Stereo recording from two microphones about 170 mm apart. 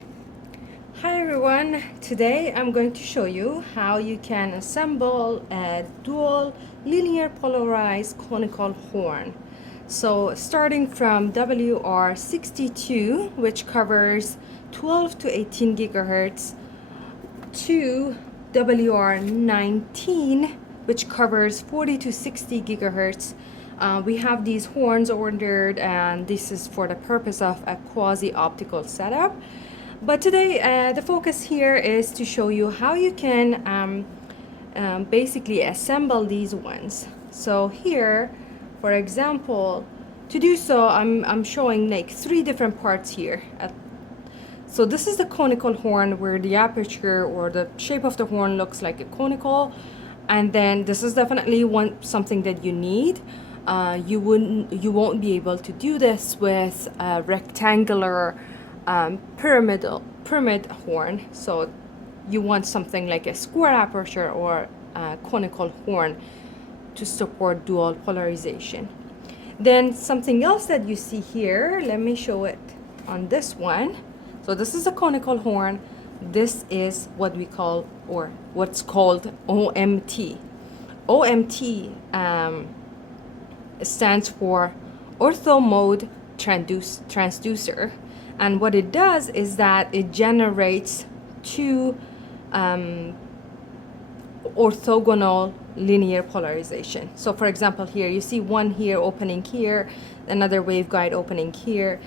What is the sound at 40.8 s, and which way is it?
Speech, 40° left (ahead or behind).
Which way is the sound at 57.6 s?
15° left (ahead or behind).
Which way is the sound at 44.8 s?
35° left (ahead or behind).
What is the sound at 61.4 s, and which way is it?
A woman's voice, 40° left (ahead or behind).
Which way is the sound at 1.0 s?
40° left (ahead or behind).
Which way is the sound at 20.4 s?
35° left (ahead or behind).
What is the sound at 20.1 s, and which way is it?
A woman's voice, 30° left (ahead or behind).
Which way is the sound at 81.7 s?
30° left (ahead or behind).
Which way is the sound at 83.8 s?
30° left (ahead or behind).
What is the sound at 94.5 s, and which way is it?
Speech, 30° left (ahead or behind).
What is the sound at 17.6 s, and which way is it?
A woman's voice, 55° left (ahead or behind).